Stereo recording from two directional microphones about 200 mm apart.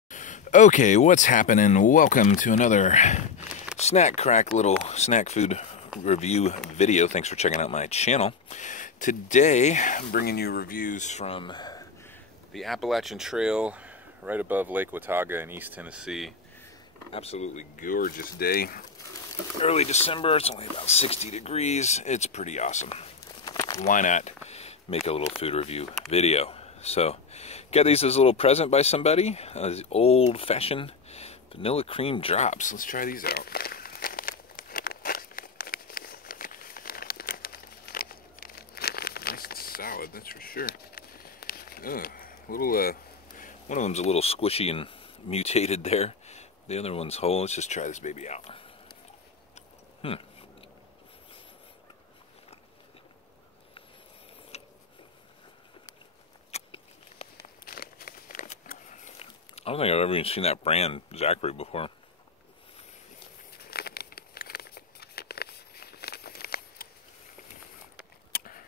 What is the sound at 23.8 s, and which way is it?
Speech, 40° left (ahead or behind).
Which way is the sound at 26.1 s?
30° left (ahead or behind).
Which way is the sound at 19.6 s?
30° left (ahead or behind).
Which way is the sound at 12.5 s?
Centre (ahead or behind).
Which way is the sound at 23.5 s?
15° left (ahead or behind).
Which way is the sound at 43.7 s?
35° left (ahead or behind).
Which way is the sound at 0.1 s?
40° left (ahead or behind).